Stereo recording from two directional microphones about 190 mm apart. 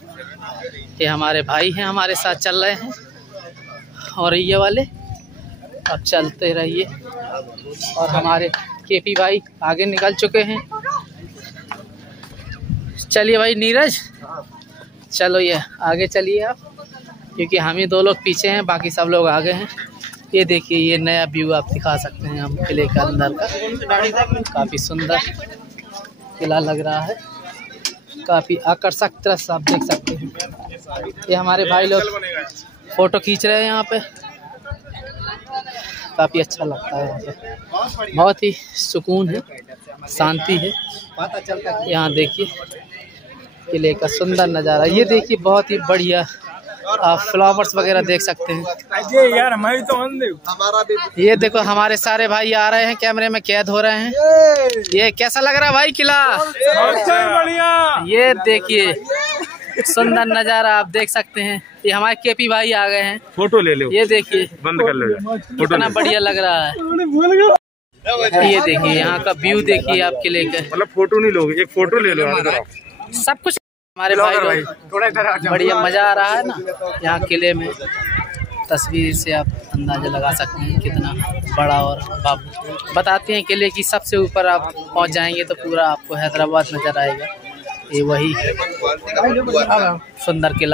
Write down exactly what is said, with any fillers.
ये हमारे भाई हैं, हमारे साथ चल रहे हैं, और ये वाले अब चलते रहिए। और हमारे केपी भाई आगे निकल चुके हैं। चलिए भाई नीरज, चलो ये आगे चलिए आप, क्योंकि हम ही दो लोग पीछे हैं, बाकी सब लोग आगे हैं। ये देखिए, ये नया व्यू आप दिखा सकते हैं हम किले के अंदर का, काफ़ी सुंदर किला लग रहा है, काफ़ी आकर्षक दृश्य आप देख सकते हैं। ये हमारे भाई लोग फोटो खींच रहे हैं यहाँ पे, काफ़ी अच्छा लगता है यहाँ पे, बहुत ही सुकून है, शांति है। यहाँ देखिए किले का सुंदर नज़ारा, ये देखिए बहुत ही बढ़िया आप फ्लावर्स वगैरह देख सकते हैं। यार हमारी तो ये देखो हमारे सारे भाई आ रहे हैं, कैमरे में कैद हो रहे हैं। ये कैसा लग रहा है भाई किला? बढ़िया। ये देखिए सुंदर नज़ारा आप देख सकते हैं। ये हमारे केपी भाई आ गए हैं, फोटो ले लो। ये देखिए बंद कर लो, कितना बढ़िया लग रहा है। ये देखिए यहाँ का व्यू देखिए आप किले का। मतलब फोटो नहीं लोगे, एक फोटो ले लो, सब कुछ हमारे भाई बढ़िया मजा आ रहा है ना यहाँ किले में। तस्वीर से आप अंदाजा लगा सकते हैं कितना बड़ा, और आप बताते हैं किले की सबसे ऊपर आप पहुँच जाएंगे तो पूरा आपको हैदराबाद नजर आएगा। ये वही सुंदर किला।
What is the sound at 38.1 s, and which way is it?
Speech, 5° right (ahead or behind).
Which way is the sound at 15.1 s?
Centre (ahead or behind).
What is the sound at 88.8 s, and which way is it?
A man's voice, 60° right (ahead or behind).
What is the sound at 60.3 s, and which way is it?
Speech, centre (ahead or behind).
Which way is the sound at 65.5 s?
Centre (ahead or behind).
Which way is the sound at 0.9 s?
5° left (ahead or behind).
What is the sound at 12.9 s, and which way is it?
Speech, 5° left (ahead or behind).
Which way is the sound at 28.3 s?
15° right (ahead or behind).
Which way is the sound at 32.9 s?
15° right (ahead or behind).